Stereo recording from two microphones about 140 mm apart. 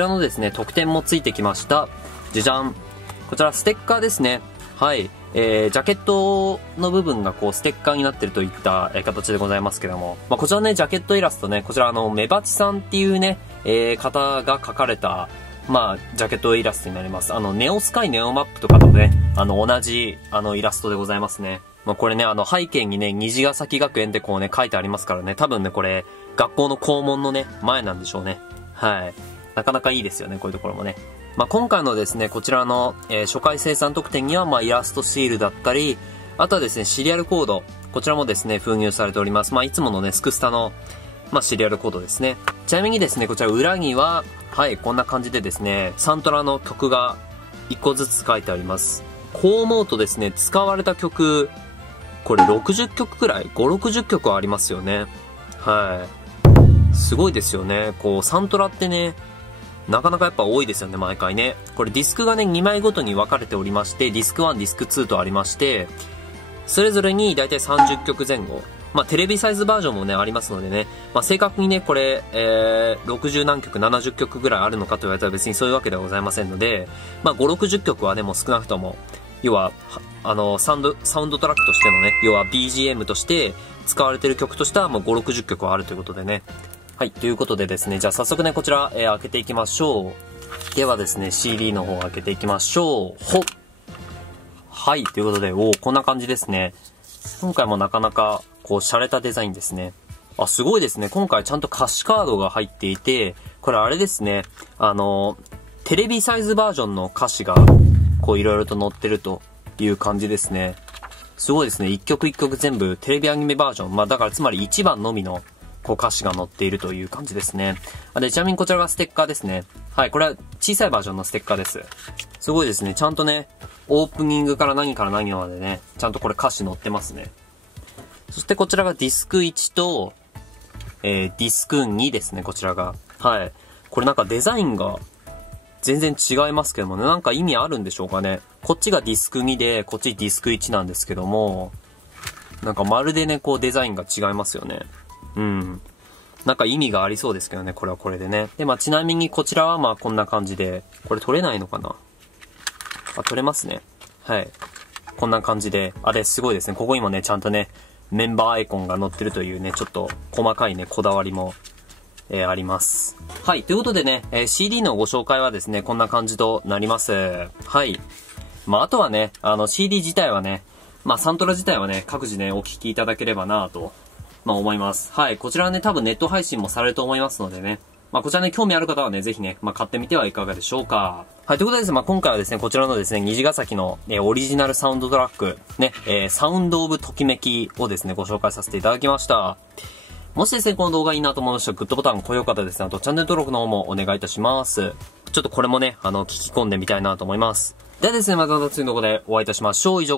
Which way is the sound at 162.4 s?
20° left (ahead or behind).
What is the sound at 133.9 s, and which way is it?
Speech, 15° left (ahead or behind).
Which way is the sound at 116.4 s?
25° left (ahead or behind).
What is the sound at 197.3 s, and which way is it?
Speech, 20° left (ahead or behind).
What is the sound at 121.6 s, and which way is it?
Speech, centre (ahead or behind).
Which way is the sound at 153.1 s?
15° left (ahead or behind).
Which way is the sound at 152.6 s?
Centre (ahead or behind).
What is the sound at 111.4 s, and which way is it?
Speech, 25° left (ahead or behind).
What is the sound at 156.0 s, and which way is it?
Speech, 20° left (ahead or behind).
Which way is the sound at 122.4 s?
20° left (ahead or behind).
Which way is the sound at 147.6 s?
35° left (ahead or behind).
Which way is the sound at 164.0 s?
20° left (ahead or behind).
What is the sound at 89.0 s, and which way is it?
Speech, 20° left (ahead or behind).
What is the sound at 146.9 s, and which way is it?
Speech, 20° left (ahead or behind).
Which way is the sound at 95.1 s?
20° left (ahead or behind).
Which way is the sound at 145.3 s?
30° left (ahead or behind).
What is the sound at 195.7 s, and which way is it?
Speech, 50° left (ahead or behind).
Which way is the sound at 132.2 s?
20° left (ahead or behind).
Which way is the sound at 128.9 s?
65° left (ahead or behind).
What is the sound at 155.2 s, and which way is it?
Speech, 20° left (ahead or behind).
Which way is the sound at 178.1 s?
20° left (ahead or behind).